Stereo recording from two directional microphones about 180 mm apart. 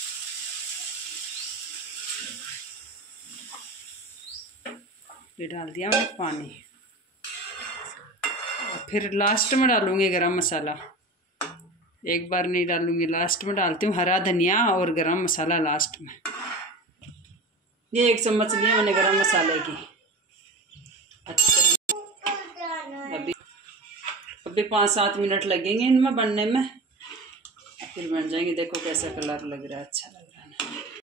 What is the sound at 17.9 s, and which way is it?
A woman's voice, 40° right (ahead or behind).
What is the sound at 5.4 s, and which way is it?
Cutlery, 40° left (ahead or behind).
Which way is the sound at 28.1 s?
30° right (ahead or behind).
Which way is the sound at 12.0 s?
50° left (ahead or behind).